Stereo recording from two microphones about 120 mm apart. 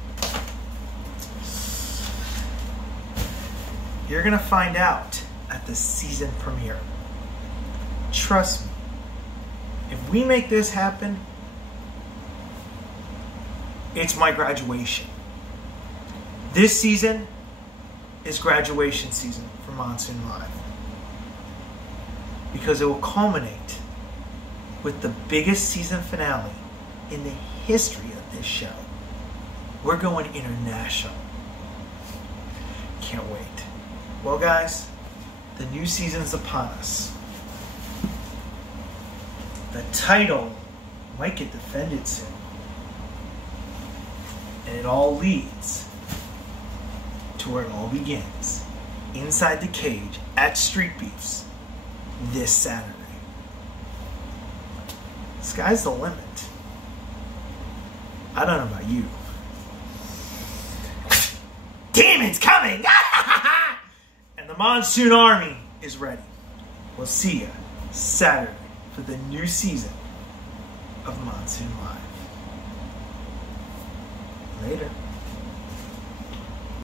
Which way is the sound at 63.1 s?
5° left (ahead or behind).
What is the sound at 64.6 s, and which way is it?
A man's voice, 5° left (ahead or behind).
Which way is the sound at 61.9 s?
15° left (ahead or behind).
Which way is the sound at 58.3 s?
10° left (ahead or behind).